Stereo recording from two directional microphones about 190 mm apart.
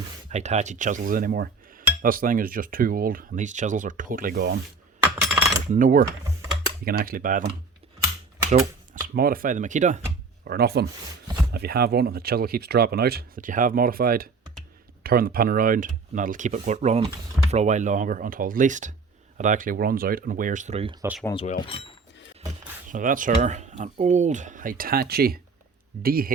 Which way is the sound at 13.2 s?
45° right (ahead or behind).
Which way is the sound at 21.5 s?
25° left (ahead or behind).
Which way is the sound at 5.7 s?
45° right (ahead or behind).